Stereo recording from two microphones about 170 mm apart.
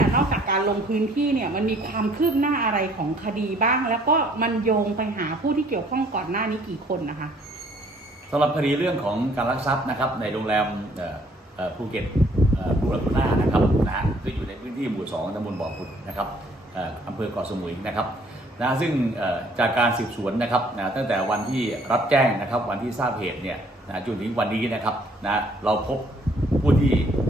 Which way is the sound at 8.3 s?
5° right (ahead or behind).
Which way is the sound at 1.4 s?
55° right (ahead or behind).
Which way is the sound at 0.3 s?
60° right (ahead or behind).